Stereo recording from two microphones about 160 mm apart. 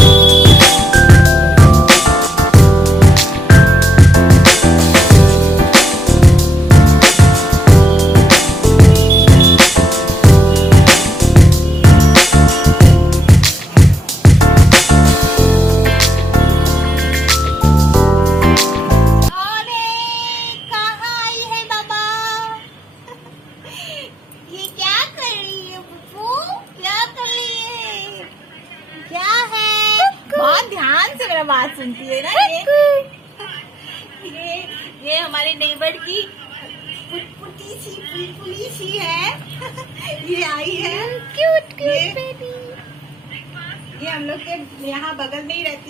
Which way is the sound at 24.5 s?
5° left (ahead or behind).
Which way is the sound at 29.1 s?
30° right (ahead or behind).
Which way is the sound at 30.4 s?
30° right (ahead or behind).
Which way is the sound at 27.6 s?
15° right (ahead or behind).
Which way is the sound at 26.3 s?
10° left (ahead or behind).